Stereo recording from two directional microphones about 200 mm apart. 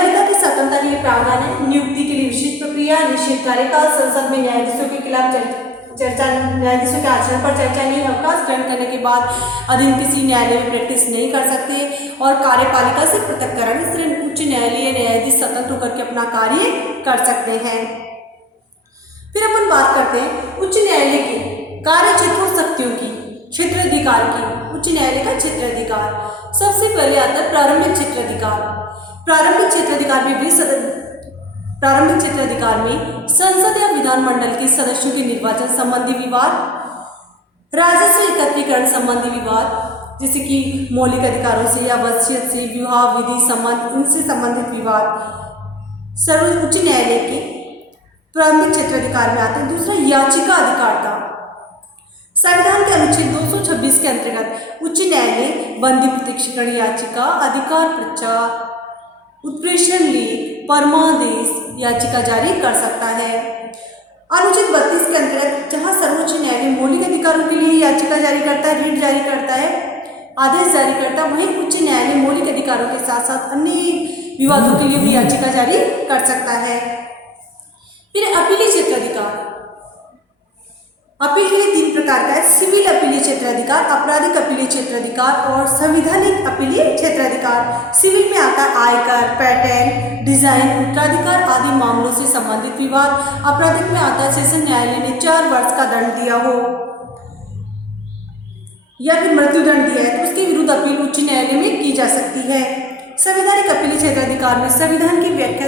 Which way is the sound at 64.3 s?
25° right (ahead or behind).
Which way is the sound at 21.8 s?
20° right (ahead or behind).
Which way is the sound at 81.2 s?
20° right (ahead or behind).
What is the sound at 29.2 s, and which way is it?
A woman's voice, 20° right (ahead or behind).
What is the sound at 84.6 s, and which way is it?
A woman's voice, 20° right (ahead or behind).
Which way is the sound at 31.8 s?
20° right (ahead or behind).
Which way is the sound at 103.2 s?
20° right (ahead or behind).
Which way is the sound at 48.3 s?
20° right (ahead or behind).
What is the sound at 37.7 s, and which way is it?
A woman's voice, 20° right (ahead or behind).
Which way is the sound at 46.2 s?
20° right (ahead or behind).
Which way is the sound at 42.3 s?
20° right (ahead or behind).